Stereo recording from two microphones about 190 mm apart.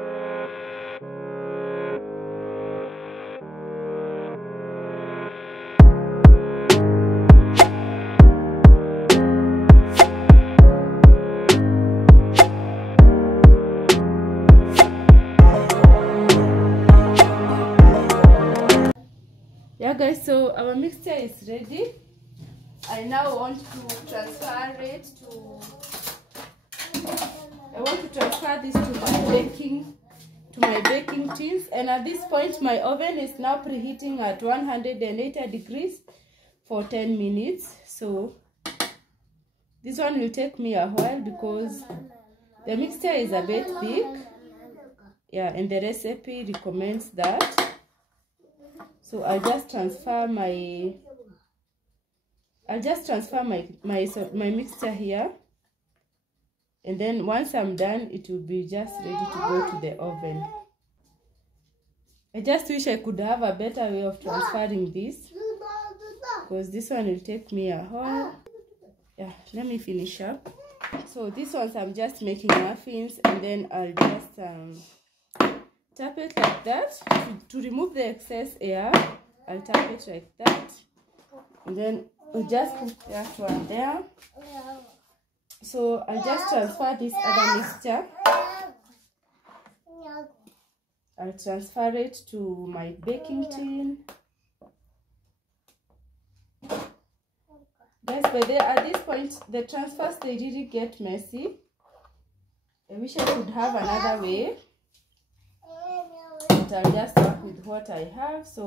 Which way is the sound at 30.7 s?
5° right (ahead or behind).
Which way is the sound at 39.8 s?
35° right (ahead or behind).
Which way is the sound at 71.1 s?
25° right (ahead or behind).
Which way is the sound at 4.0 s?
Centre (ahead or behind).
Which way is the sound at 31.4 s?
25° right (ahead or behind).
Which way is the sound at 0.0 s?
Centre (ahead or behind).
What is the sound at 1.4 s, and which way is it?
Music, centre (ahead or behind).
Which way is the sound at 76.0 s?
30° right (ahead or behind).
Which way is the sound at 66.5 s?
35° right (ahead or behind).